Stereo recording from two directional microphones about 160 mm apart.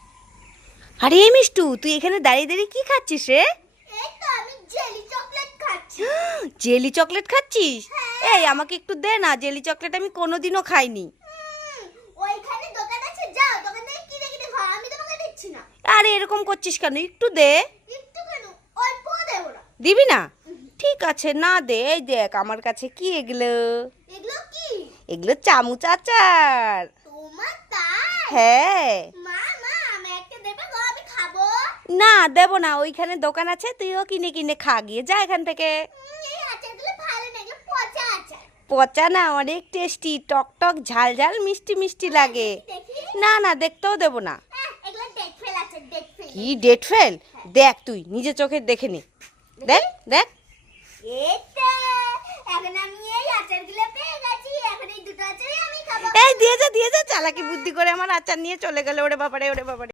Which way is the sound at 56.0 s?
Centre (ahead or behind).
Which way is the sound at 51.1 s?
15° left (ahead or behind).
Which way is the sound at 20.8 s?
5° left (ahead or behind).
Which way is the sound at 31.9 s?
10° left (ahead or behind).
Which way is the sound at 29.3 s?
20° left (ahead or behind).